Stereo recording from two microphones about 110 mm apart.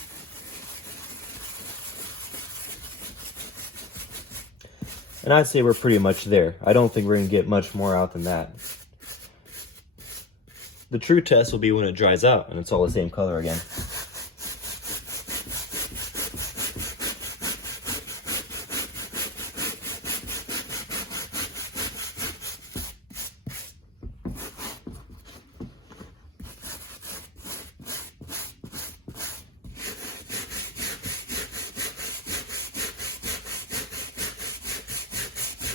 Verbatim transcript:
And I'd say we're pretty much there. I don't think we're going to get much more out than that. The true test will be when it dries out and it's all the same color again.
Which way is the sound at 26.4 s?
25° left (ahead or behind).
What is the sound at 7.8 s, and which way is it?
Speech, 25° left (ahead or behind).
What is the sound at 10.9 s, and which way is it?
Speech, 60° left (ahead or behind).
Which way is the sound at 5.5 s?
55° left (ahead or behind).